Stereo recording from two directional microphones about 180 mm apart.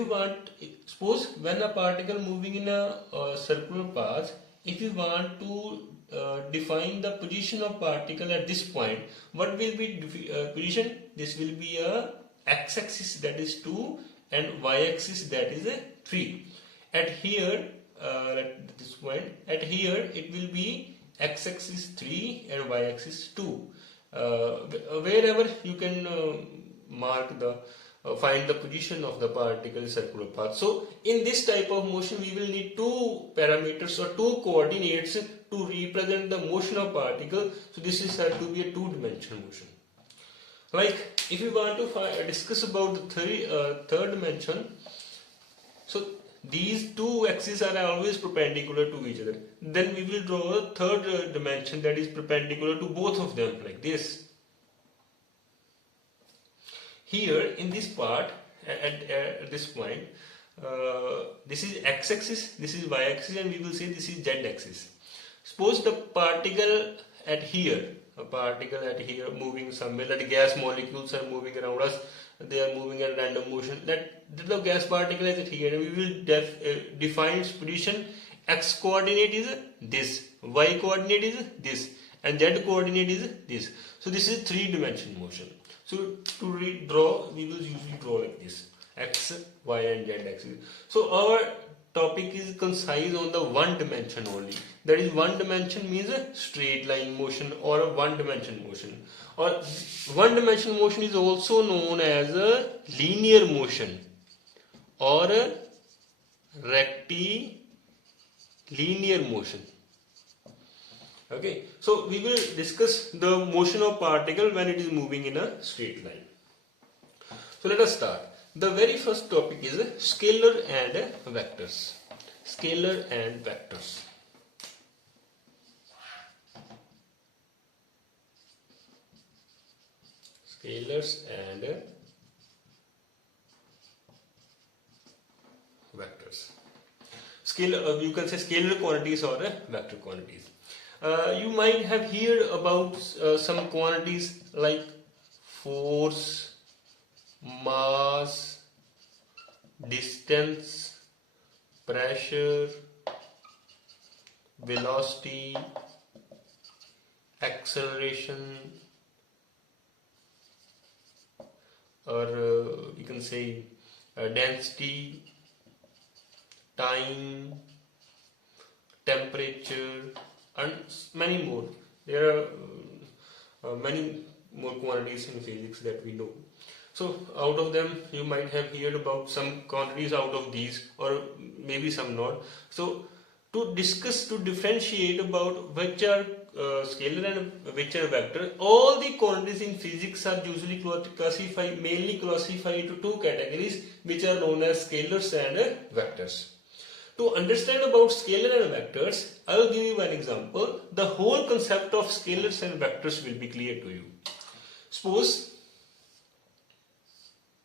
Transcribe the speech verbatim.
We want, suppose when a particle moving in a uh, circular path, if we want to uh, define the position of particle at this point, what will be uh, position? This will be a x-axis, that is two, and y-axis, that is a three. At here, uh, at this point, at here it will be x-axis three and y-axis two. Uh, wherever you can uh, mark the uh, find the position of the particle circular path. So in this type of motion we will need two parameters or two coordinates to represent the motion of particle. So this is said to be a two-dimensional motion. Like if you want to find, discuss about the three, uh, third dimension, so these two axes are always perpendicular to each other. Then we will draw a third uh, dimension that is perpendicular to both of them, like this. Here in this part, at, at this point, uh, this is x-axis, this is y-axis, and we will say this is z-axis. Suppose the particle at here, a particle at here moving somewhere, that gas molecules are moving around us, they are moving at random motion. That the gas particle is at here, and we will def, uh, define its position. X coordinate is this, y coordinate is this, and z coordinate is this. So this is three dimensional motion. So to draw, we will usually draw like this: x, y, and z axis. So our topic is concise on the one dimension only. That is, one dimension means a straight line motion or a one dimension motion. Or one dimensional motion is also known as a linear motion or a rectilinear motion. Okay, so we will discuss the motion of particle when it is moving in a straight line. So let us start. The very first topic is scalar and vectors. Scalar and vectors. Scalars and vectors. Scalar, uh, you can say scalar quantities or uh, vector quantities. Uh, you might have heard about uh, some quantities like force, mass, distance, pressure, velocity, acceleration, or uh, you can say uh, density, time, temperature, and many more. There are uh, many more quantities in physics that we know. So out of them you might have heard about some quantities out of these, or maybe some not. So to discuss, to differentiate about which are uh, scalar and which are vector, all the quantities in physics are usually classified, mainly classified into two categories, which are known as scalars and uh, vectors. To understand about scalar and vectors, I will give you one example. The whole concept of scalars and vectors will be clear to you. Suppose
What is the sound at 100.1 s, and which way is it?
Speech, 15° right (ahead or behind).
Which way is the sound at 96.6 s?
15° right (ahead or behind).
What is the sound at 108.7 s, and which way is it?
Speech, 15° right (ahead or behind).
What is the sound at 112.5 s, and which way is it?
Speech, 10° right (ahead or behind).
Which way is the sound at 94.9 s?
15° right (ahead or behind).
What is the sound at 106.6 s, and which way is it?
Speech, 15° right (ahead or behind).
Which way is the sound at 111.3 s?
15° right (ahead or behind).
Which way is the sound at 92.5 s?
10° right (ahead or behind).